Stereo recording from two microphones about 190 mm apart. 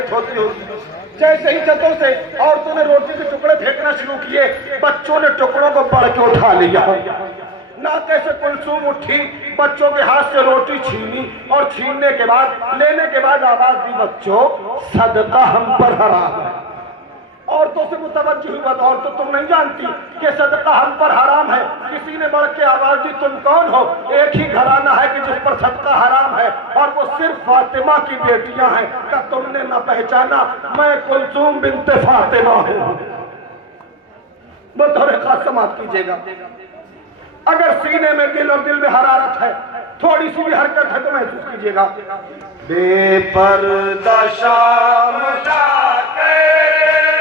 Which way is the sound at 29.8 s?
25° right (ahead or behind).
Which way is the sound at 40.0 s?
25° right (ahead or behind).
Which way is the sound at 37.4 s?
25° right (ahead or behind).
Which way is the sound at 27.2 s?
25° right (ahead or behind).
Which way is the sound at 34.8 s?
25° right (ahead or behind).